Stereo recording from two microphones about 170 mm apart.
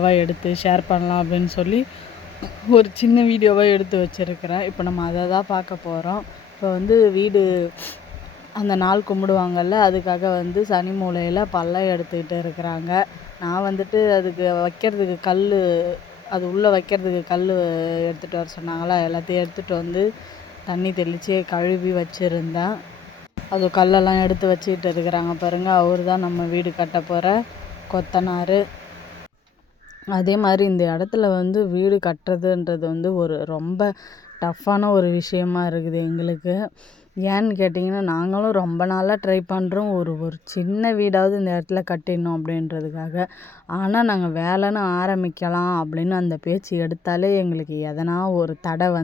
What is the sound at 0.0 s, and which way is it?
Speech, 35° left (ahead or behind).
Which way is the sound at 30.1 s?
25° left (ahead or behind).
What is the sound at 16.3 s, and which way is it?
Speech, 25° left (ahead or behind).